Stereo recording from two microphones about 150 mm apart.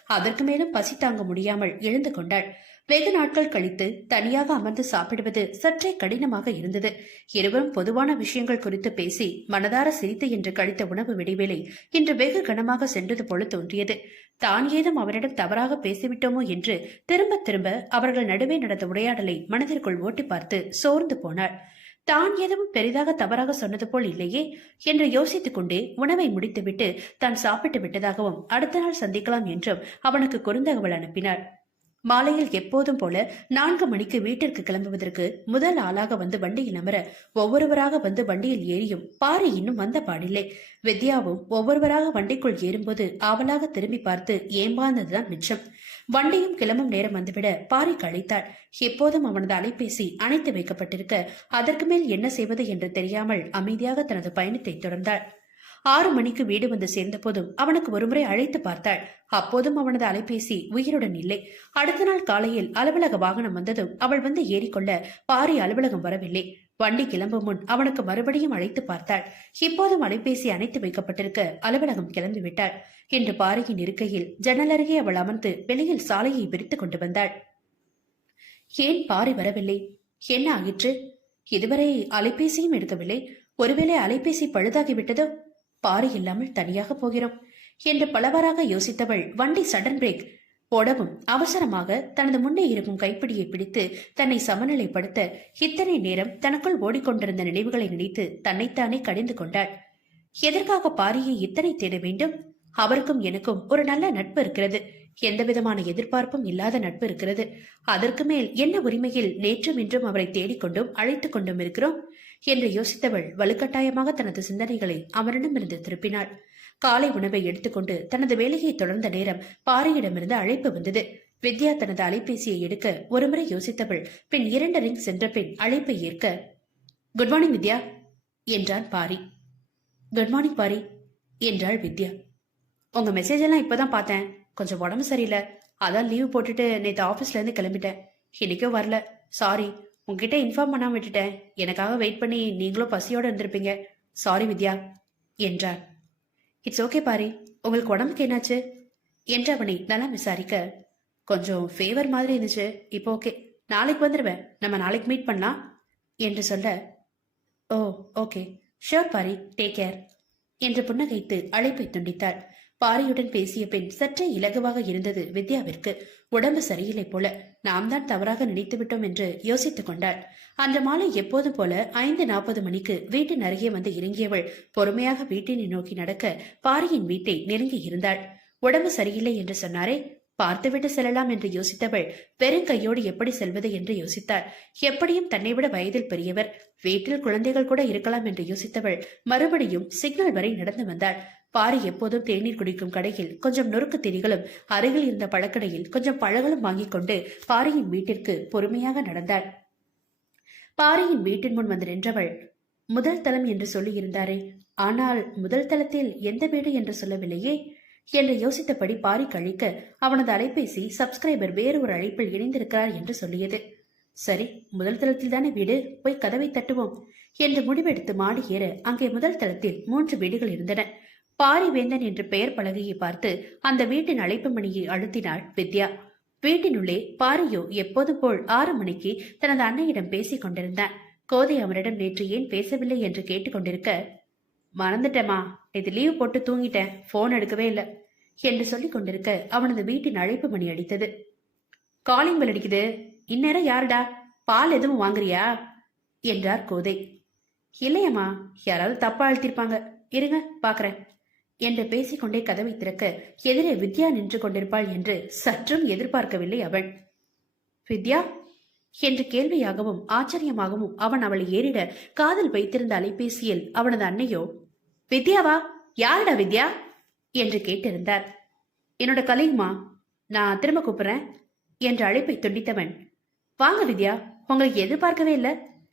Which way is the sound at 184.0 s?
10° right (ahead or behind).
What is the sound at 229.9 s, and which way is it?
A woman's voice, 10° right (ahead or behind).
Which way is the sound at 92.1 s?
20° right (ahead or behind).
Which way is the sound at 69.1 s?
15° right (ahead or behind).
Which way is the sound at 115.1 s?
15° right (ahead or behind).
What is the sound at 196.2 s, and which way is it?
A woman's voice, 25° right (ahead or behind).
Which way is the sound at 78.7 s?
20° right (ahead or behind).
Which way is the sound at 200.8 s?
20° right (ahead or behind).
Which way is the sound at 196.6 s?
15° right (ahead or behind).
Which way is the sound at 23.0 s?
10° right (ahead or behind).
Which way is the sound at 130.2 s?
20° right (ahead or behind).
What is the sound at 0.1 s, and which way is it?
A woman's voice, 20° right (ahead or behind).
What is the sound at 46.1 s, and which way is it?
A woman's voice, 20° right (ahead or behind).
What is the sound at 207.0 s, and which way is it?
A woman's voice, 20° right (ahead or behind).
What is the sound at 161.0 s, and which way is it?
A woman's voice, 25° right (ahead or behind).